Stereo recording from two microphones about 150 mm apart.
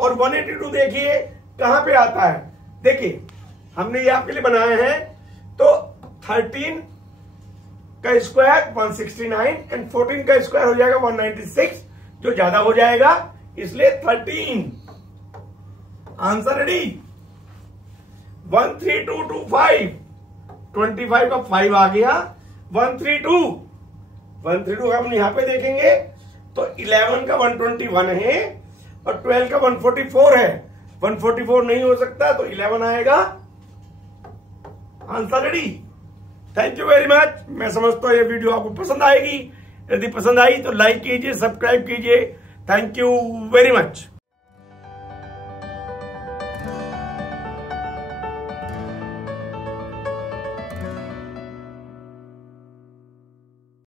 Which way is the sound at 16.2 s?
15° right (ahead or behind).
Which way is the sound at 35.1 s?
10° right (ahead or behind).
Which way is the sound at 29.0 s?
20° right (ahead or behind).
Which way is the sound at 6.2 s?
Centre (ahead or behind).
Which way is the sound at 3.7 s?
5° right (ahead or behind).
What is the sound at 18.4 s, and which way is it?
A man's voice, 10° right (ahead or behind).